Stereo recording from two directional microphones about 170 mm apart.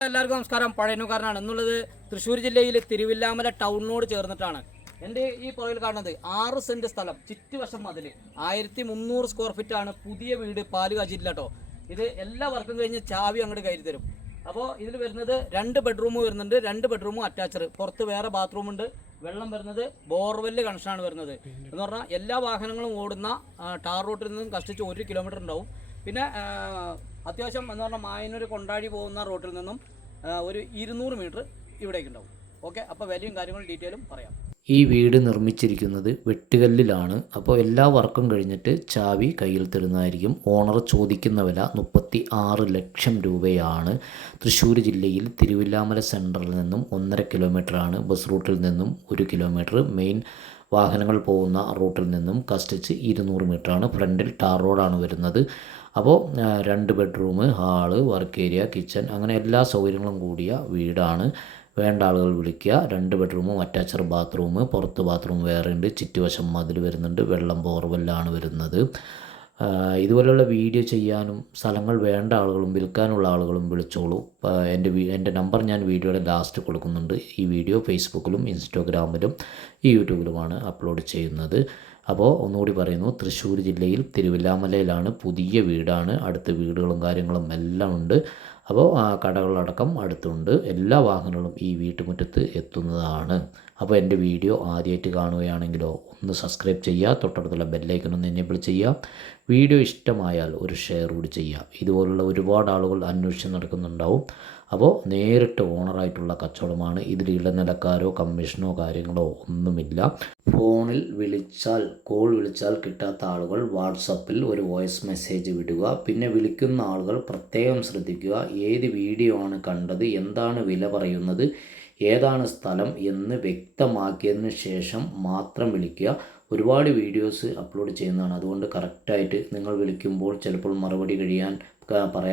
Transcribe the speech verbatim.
എല്ലാവർക്കും നമസ്കാരം. പഴയനുകാരനാണ്. എന്നുള്ളത് തൃശ്ശൂർ ജില്ലയിൽ തിരുവില്ലാമല ടൗണിനോട് ചേർന്നിട്ടാണ്. എൻ്റെ ഈ പുറകിൽ കാണുന്നത് ആറ് സെൻറ്റ് സ്ഥലം, ചുറ്റുവശം മതിൽ, ആയിരത്തി മുന്നൂറ് സ്ക്വയർ ഫീറ്റ് ആണ്. പുതിയ വീട് പാല് കാച്ചിട്ടില്ല കേട്ടോ. ഇത് എല്ലാ വർക്കും കഴിഞ്ഞ് ചാവി അങ്ങോട്ട് കയറി തരും. അപ്പോൾ ഇതിൽ വരുന്നത് രണ്ട് ബെഡ്റൂം വരുന്നുണ്ട്, രണ്ട് ബെഡ്റൂമും അറ്റാച്ചഡ്. പുറത്ത് വേറെ ബാത്റൂം ഉണ്ട്. വെള്ളം വരുന്നത് ബോർവെല്ല് കണക്ഷനാണ് വരുന്നത്. എന്ന് പറഞ്ഞാൽ എല്ലാ വാഹനങ്ങളും ഓടുന്ന ടാർ റൂട്ടിൽ നിന്നും കഷ്ടിച്ച് ഒരു കിലോമീറ്റർ ഉണ്ടാവും. പിന്നെ അത്യാവശ്യം എന്ന് പറഞ്ഞാൽ മായനൂർ കൊണ്ടാടി പോകുന്ന റൂട്ടിൽ നിന്നും ഒരു ഇരുന്നൂറ് മീറ്റർ ഇവിടേക്ക് ഉണ്ടാവും. ഓക്കെ, അപ്പോൾ വിലയും കാര്യങ്ങളും ഡീറ്റെയിലും പറയാം. ഈ വീട് നിർമ്മിച്ചിരിക്കുന്നത് വെട്ടുകല്ലിലാണ്. അപ്പോൾ എല്ലാ വർക്കും കഴിഞ്ഞിട്ട് ചാവി കയ്യിൽ തരുന്നതായിരിക്കും. ഓണർ ചോദിക്കുന്ന വില മുപ്പത്തി ആറ് ലക്ഷം രൂപയാണ്. തൃശ്ശൂർ ജില്ലയിൽ തിരുവില്ലാമല സെൻറ്ററിൽ നിന്നും ഒന്നര കിലോമീറ്ററാണ്, ബസ് റൂട്ടിൽ നിന്നും ഒരു കിലോമീറ്റർ, മെയിൻ വാഹനങ്ങൾ പോകുന്ന റൂട്ടിൽ നിന്നും കഷ്ടിച്ച് ഇരുന്നൂറ് മീറ്ററാണ്. ഫ്രണ്ടിൽ ടാർ റോഡാണ് വരുന്നത്. അപ്പോൾ രണ്ട് bedroom, hall, work area, kitchen, അങ്ങനെ എല്ലാ സൗകര്യങ്ങളും കൂടിയ വീടാണ്. വേണ്ട ആളുകൾ വിളിക്കുക. രണ്ട് ബെഡ്റൂമും അറ്റാച്ചഡ് ബാത്റൂം, പുറത്ത് ബാത്റൂം വേറെ ഉണ്ട്. ചുറ്റുവശം മതിൽ വരുന്നുണ്ട്. വെള്ളം ബോർവെല്ലാണ് വരുന്നത്. ഇതുപോലെയുള്ള വീഡിയോ ചെയ്യാനും സ്ഥലങ്ങൾ വേണ്ട ആളുകളും വിൽക്കാനുള്ള ആളുകളും വിളിച്ചോളൂ. എൻ്റെ എൻ്റെ നമ്പർ ഞാൻ വീഡിയോയുടെ ലാസ്റ്റ് കൊടുക്കുന്നുണ്ട്. ഈ വീഡിയോ ഫേസ്ബുക്കിലും ഇൻസ്റ്റാഗ്രാമിലും ഈ യൂട്യൂബിലുമാണ് അപ്ലോഡ് ചെയ്യുന്നത്. അപ്പോൾ ഒന്നുകൂടി പറയുന്നു, തൃശ്ശൂർ ജില്ലയിൽ തിരുവില്ലാമലയിലാണ്. പുതിയ വീടാണ്. അടുത്ത വീടുകളും കാര്യങ്ങളും എല്ലാം ഉണ്ട്. അപ്പോൾ കടകളടക്കം അടുത്തുണ്ട്. എല്ലാ വാഹനങ്ങളും ഈ വീട്ടുമുറ്റത്ത് എത്തുന്നതാണ്. അപ്പോൾ എൻ്റെ വീഡിയോ ആദ്യമായിട്ട് കാണുകയാണെങ്കിലോ ഒന്ന് സബ്സ്ക്രൈബ് ചെയ്യുക. തൊട്ടടുത്തുള്ള ബെല്ലൈക്കൺ ഒന്ന് എനേബിൾ ചെയ്യുക. വീഡിയോ ഇഷ്ടമായാൽ ഒരു ഷെയർ കൂടി ചെയ്യുക. ഇതുപോലുള്ള ഒരുപാട് ആളുകൾ അന്വേഷിച്ച് നടക്കുന്നുണ്ടാവും. അപ്പോൾ നേരിട്ട് ഓണറായിട്ടുള്ള കച്ചവടമാണ്. ഇതിൽ ഇടനിലക്കാരോ കമ്മീഷനോ കാര്യങ്ങളോ ഒന്നുമില്ല. ഫോണിൽ വിളിച്ചാൽ കോൾ വിളിച്ചാൽ കിട്ടാത്ത ആളുകൾ വാട്സപ്പിൽ ഒരു വോയിസ് മെസ്സേജ് വിടുക. പിന്നെ വിളിക്കുന്ന ആളുകൾ പ്രത്യേകം ശ്രദ്ധിക്കുക. ഏത് വീഡിയോ ആണ് കണ്ടത്, എന്താണ് വില പറയുന്നത്, ഏതാണ് സ്ഥലം എന്ന് വ്യക്തമാക്കിയതിന് ശേഷം മാത്രം വിളിക്കുക. ഒരുപാട് വീഡിയോസ് അപ്ലോഡ് ചെയ്യുന്നതാണ്. അതുകൊണ്ട് കറക്റ്റായിട്ട് നിങ്ങൾ വിളിക്കുമ്പോൾ ചിലപ്പോൾ മറുപടി കഴിയാൻ പറയാൻ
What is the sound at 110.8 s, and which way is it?
Speech, 15° right (ahead or behind).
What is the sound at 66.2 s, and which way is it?
Speech, 40° right (ahead or behind).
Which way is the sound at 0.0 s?
10° left (ahead or behind).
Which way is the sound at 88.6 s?
35° right (ahead or behind).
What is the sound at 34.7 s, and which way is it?
Speech, 40° right (ahead or behind).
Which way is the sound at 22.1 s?
10° left (ahead or behind).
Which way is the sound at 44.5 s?
45° right (ahead or behind).